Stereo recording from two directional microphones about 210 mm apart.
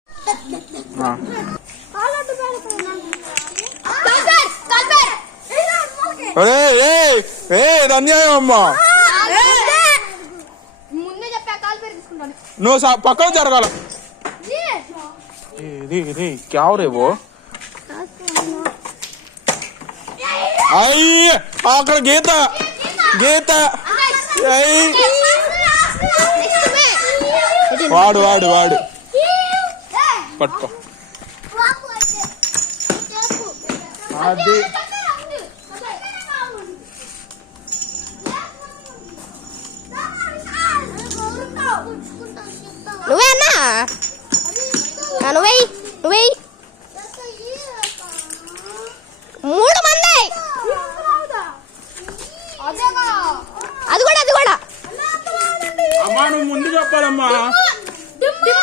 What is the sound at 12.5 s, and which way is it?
Speech, 25° right (ahead or behind).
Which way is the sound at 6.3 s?
20° right (ahead or behind).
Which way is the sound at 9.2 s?
Centre (ahead or behind).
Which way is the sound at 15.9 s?
5° right (ahead or behind).